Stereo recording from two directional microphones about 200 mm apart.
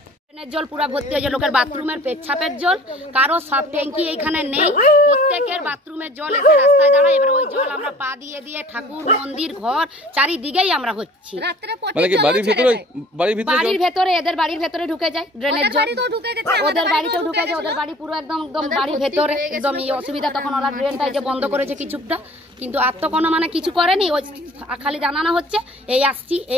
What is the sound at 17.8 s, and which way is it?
A woman's voice, centre (ahead or behind).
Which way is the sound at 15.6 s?
55° right (ahead or behind).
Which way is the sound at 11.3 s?
55° right (ahead or behind).